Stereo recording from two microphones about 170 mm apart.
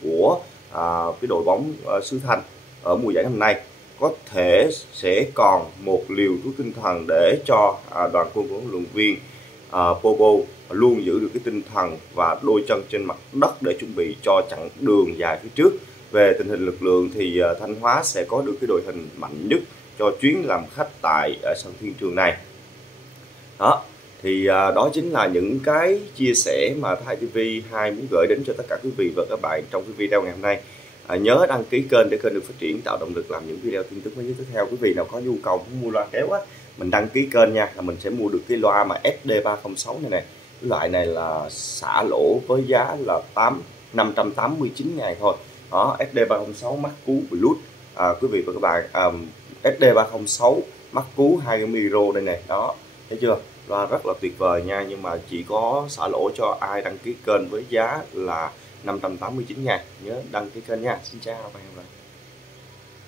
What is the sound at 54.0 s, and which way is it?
Speech, 5° right (ahead or behind).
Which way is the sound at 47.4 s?
20° left (ahead or behind).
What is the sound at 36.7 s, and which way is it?
Speech, 15° left (ahead or behind).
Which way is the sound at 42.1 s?
25° left (ahead or behind).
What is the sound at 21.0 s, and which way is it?
Speech, 10° left (ahead or behind).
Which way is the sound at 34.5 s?
20° left (ahead or behind).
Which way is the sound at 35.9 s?
5° left (ahead or behind).